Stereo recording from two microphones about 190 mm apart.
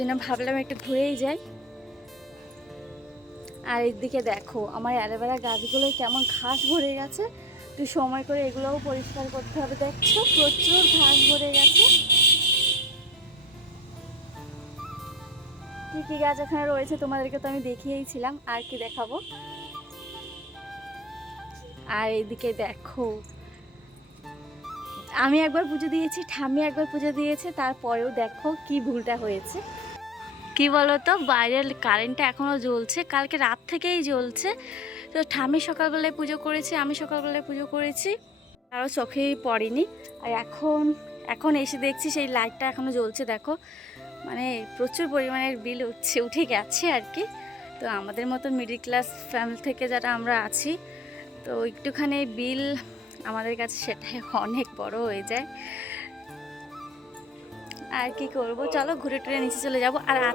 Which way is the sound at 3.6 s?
Centre (ahead or behind).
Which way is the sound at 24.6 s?
Centre (ahead or behind).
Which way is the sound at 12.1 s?
60° left (ahead or behind).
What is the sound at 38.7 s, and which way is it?
Speech, 5° right (ahead or behind).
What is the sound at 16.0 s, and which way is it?
A woman's voice, 15° right (ahead or behind).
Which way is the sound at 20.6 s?
Centre (ahead or behind).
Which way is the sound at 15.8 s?
Centre (ahead or behind).